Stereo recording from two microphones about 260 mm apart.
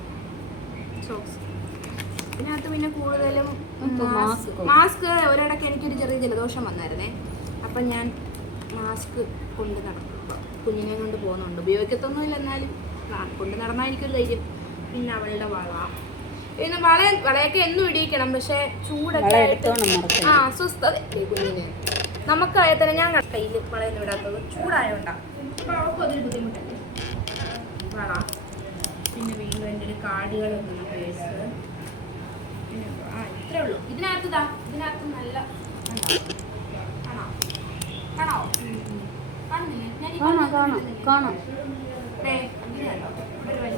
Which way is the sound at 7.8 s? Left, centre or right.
Centre.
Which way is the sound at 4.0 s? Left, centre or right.
Centre.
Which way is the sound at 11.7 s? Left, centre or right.
Centre.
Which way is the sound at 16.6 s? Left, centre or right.
Centre.